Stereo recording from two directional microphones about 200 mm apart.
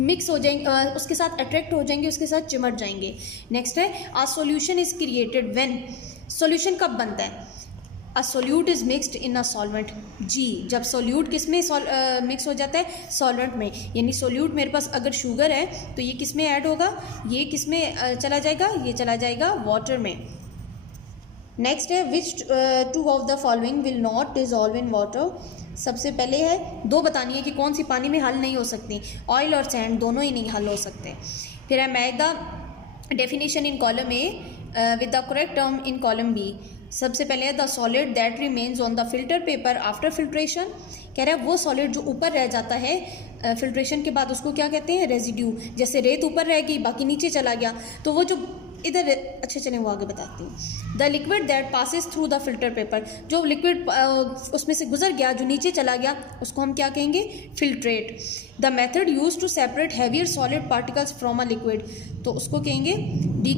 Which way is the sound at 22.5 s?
50° left (ahead or behind).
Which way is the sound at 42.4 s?
55° left (ahead or behind).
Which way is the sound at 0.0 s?
60° left (ahead or behind).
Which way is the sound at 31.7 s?
55° left (ahead or behind).